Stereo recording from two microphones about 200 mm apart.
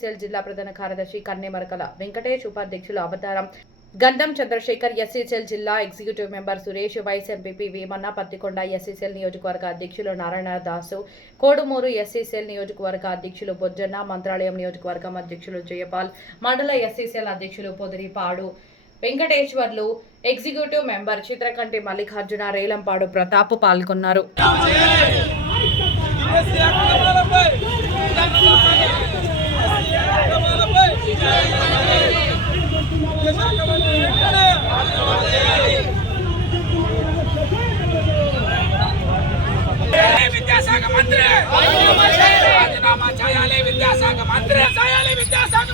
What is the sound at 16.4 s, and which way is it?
A woman's voice, 25° left (ahead or behind).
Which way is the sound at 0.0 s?
15° left (ahead or behind).